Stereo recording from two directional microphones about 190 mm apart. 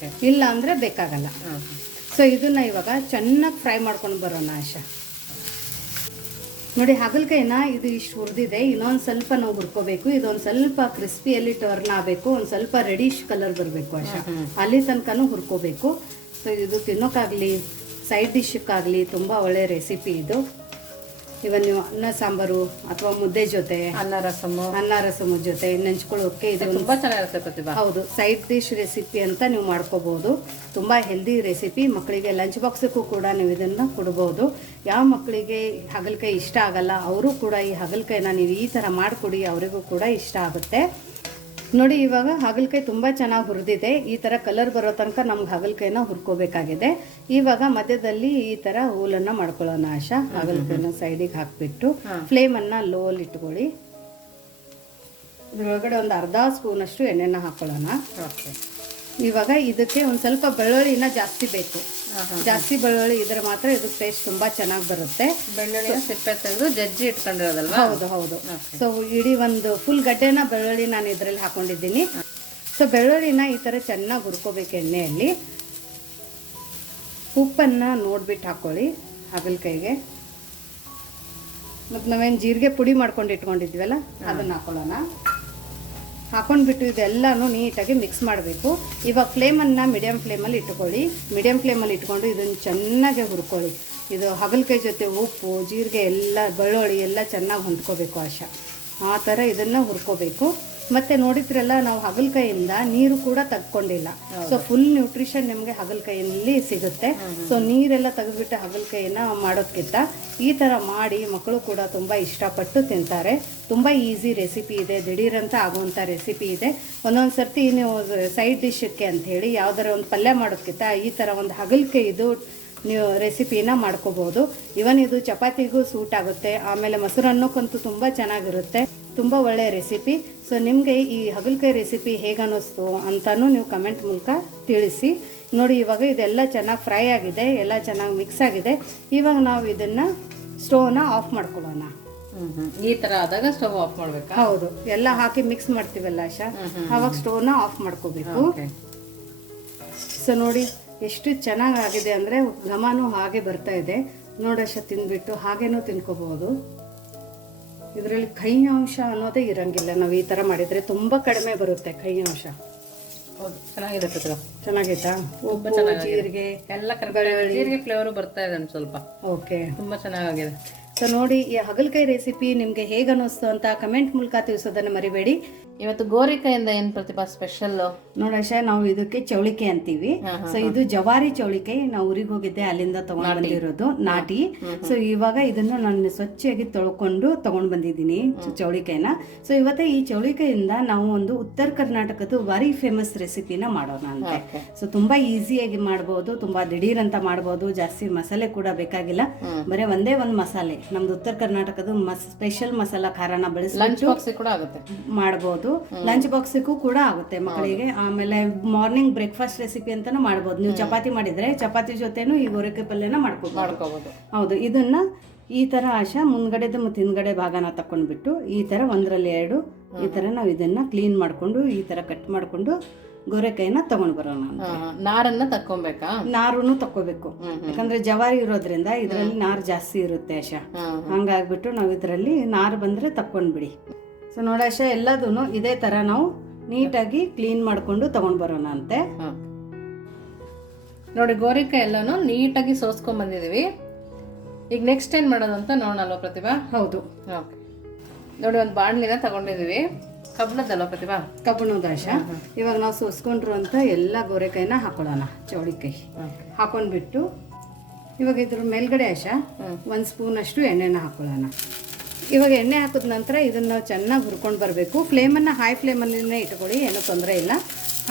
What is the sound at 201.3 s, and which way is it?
A woman's voice, 40° right (ahead or behind).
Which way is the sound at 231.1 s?
35° right (ahead or behind).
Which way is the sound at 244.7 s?
15° right (ahead or behind).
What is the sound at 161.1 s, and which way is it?
Speech, 40° right (ahead or behind).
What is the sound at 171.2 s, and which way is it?
A woman's voice, 40° right (ahead or behind).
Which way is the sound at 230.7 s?
15° right (ahead or behind).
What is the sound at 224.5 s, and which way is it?
A woman's voice, 20° right (ahead or behind).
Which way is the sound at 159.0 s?
50° right (ahead or behind).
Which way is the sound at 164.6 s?
40° right (ahead or behind).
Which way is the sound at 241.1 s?
30° right (ahead or behind).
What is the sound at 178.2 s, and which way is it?
Speech, 35° right (ahead or behind).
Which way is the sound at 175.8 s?
15° right (ahead or behind).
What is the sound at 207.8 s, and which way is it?
A woman's voice, 40° right (ahead or behind).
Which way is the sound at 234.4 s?
25° right (ahead or behind).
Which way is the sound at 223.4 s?
35° right (ahead or behind).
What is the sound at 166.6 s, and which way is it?
Speech, 10° right (ahead or behind).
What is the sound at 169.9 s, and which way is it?
Speech, 5° right (ahead or behind).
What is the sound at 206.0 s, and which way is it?
A woman's voice, 35° right (ahead or behind).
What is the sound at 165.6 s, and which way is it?
Speech, 10° right (ahead or behind).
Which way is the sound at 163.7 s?
10° right (ahead or behind).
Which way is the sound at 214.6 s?
30° right (ahead or behind).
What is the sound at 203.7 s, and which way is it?
A woman's voice, 15° right (ahead or behind).